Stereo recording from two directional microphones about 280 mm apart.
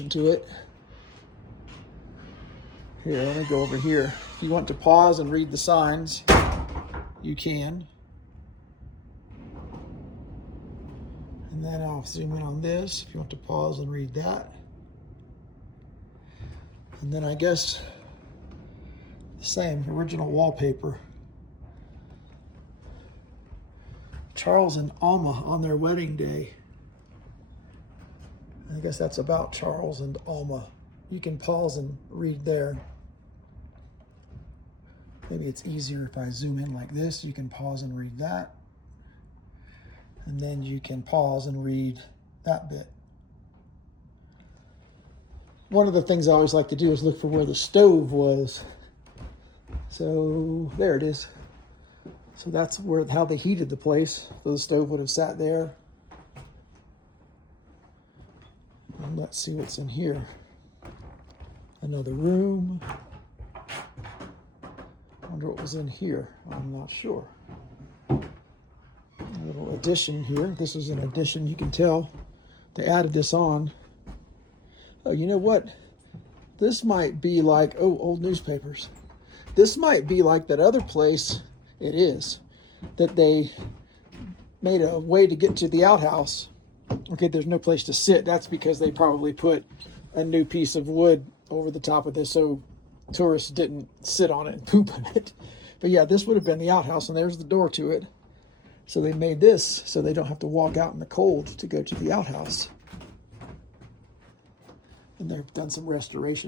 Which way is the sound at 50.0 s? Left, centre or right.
Centre.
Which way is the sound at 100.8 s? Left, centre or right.
Left.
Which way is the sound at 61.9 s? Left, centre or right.
Left.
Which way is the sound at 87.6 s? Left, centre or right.
Centre.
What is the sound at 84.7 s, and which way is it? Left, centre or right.
Speech, centre.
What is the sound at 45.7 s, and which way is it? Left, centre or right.
Speech, centre.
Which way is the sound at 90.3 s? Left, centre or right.
Centre.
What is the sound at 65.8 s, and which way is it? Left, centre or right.
Speech, centre.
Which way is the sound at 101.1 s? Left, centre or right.
Centre.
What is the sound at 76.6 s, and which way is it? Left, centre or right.
Speech, centre.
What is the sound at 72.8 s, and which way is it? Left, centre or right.
Speech, centre.